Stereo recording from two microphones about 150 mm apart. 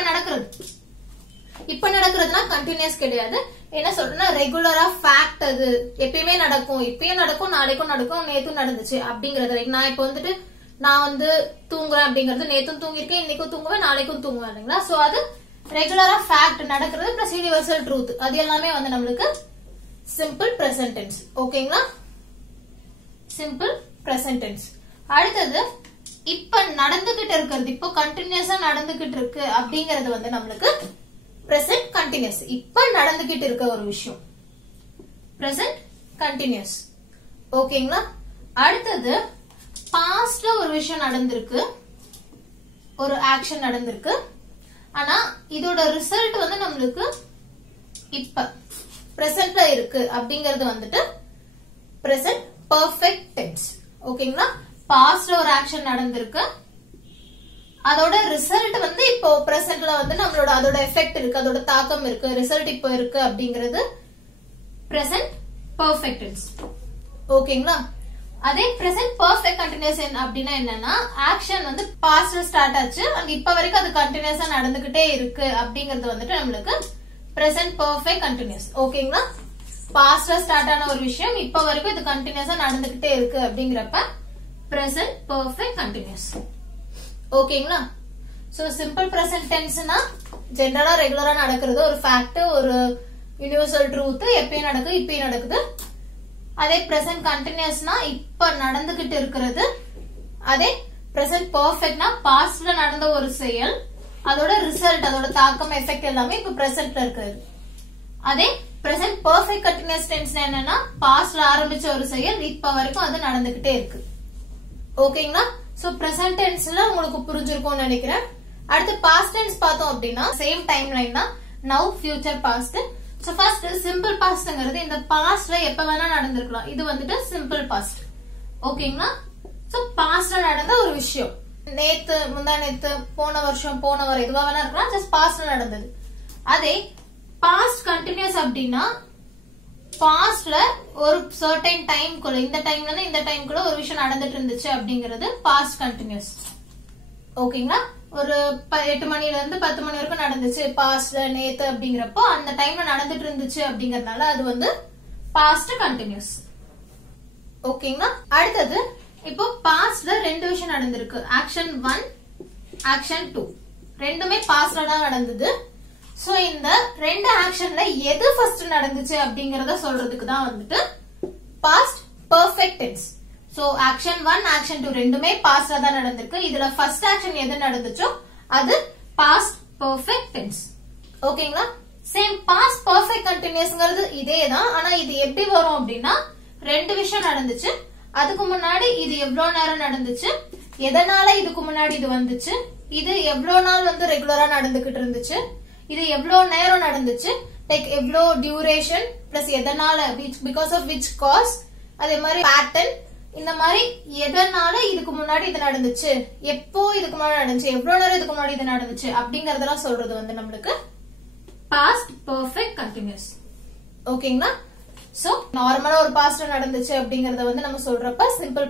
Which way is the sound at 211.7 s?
10° left (ahead or behind).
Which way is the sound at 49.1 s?
20° left (ahead or behind).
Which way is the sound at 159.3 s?
5° left (ahead or behind).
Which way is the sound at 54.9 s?
10° left (ahead or behind).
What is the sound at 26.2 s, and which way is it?
A woman's voice, centre (ahead or behind).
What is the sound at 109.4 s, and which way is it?
A woman's voice, 15° left (ahead or behind).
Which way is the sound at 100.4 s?
20° left (ahead or behind).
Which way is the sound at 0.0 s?
Centre (ahead or behind).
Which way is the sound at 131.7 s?
20° left (ahead or behind).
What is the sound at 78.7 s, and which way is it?
A woman's voice, 15° left (ahead or behind).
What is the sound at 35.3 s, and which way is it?
A woman's voice, 10° left (ahead or behind).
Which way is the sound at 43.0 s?
5° left (ahead or behind).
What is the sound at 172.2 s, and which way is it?
A woman's voice, 20° left (ahead or behind).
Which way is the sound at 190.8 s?
15° left (ahead or behind).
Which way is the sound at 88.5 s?
20° left (ahead or behind).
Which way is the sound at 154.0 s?
20° left (ahead or behind).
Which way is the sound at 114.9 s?
25° left (ahead or behind).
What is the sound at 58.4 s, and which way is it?
A woman's voice, 20° left (ahead or behind).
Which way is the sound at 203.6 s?
5° left (ahead or behind).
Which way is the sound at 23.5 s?
20° left (ahead or behind).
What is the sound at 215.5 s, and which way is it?
A child's voice, 10° left (ahead or behind).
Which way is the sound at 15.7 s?
5° left (ahead or behind).